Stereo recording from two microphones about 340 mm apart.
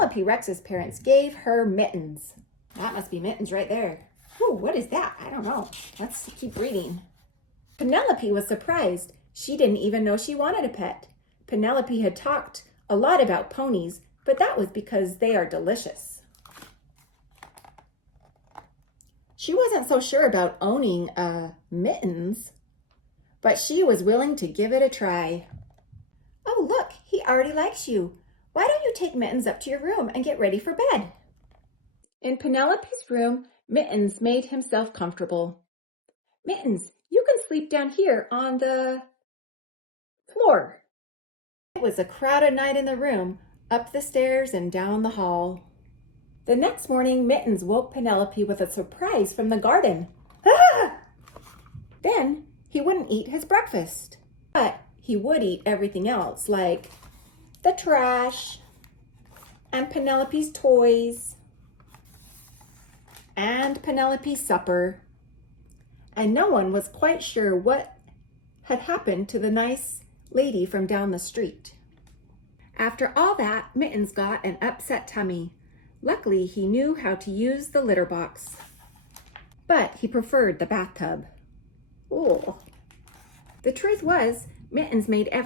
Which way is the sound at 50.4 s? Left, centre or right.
Left.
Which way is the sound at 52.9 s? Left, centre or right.
Left.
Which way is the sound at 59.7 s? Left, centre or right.
Left.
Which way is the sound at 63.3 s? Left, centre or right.
Left.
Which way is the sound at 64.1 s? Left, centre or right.
Left.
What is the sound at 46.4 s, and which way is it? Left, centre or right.
Speech, left.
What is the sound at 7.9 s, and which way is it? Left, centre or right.
A woman's voice, left.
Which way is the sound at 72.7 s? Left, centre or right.
Left.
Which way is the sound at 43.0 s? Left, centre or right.
Left.